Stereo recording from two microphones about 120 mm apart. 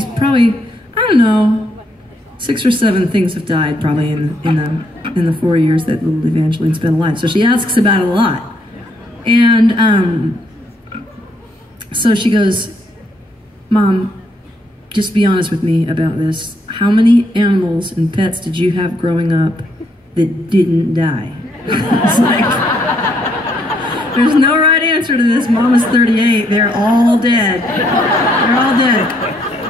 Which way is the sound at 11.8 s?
40° right (ahead or behind).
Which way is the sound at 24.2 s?
45° right (ahead or behind).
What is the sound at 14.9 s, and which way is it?
A man's voice, 45° right (ahead or behind).